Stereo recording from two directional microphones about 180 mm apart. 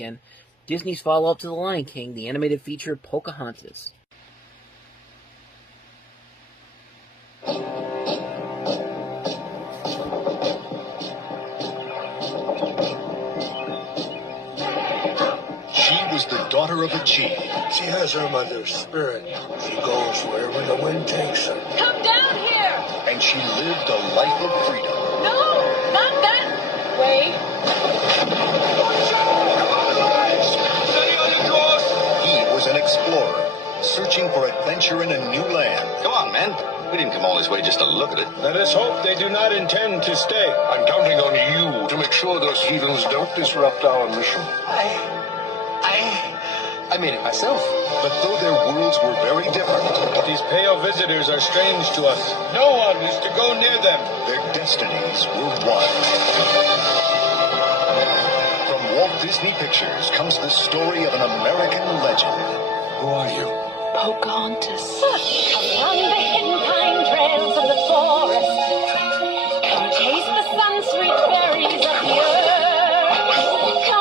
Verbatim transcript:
and Disney's follow-up to The Lion King, the animated feature Pocahontas. She was the daughter of a chief. She has her mother's spirit. She goes wherever the wind takes her. Come down here! And she lived a life of freedom. No, not that way. He was an explorer, searching for adventure in a new land. Come on, men. We didn't come all this way just to look at it. Let us hope they do not intend to stay. I'm counting on you to make sure those heathens don't disrupt our mission. I... I... I made it myself. But though their worlds were very different, these pale visitors are strange to us. No one is to go near them. Their destinies were one. From Walt Disney Pictures comes the story of an American legend. Who are you? Pocahontas. Along the hidden pine trails of the forest, and taste the sun-sweet berries of the earth.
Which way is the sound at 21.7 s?
15° right (ahead or behind).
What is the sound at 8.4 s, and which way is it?
Music, 15° left (ahead or behind).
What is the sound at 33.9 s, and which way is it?
Music, 15° left (ahead or behind).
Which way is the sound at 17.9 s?
20° left (ahead or behind).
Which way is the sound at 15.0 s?
20° left (ahead or behind).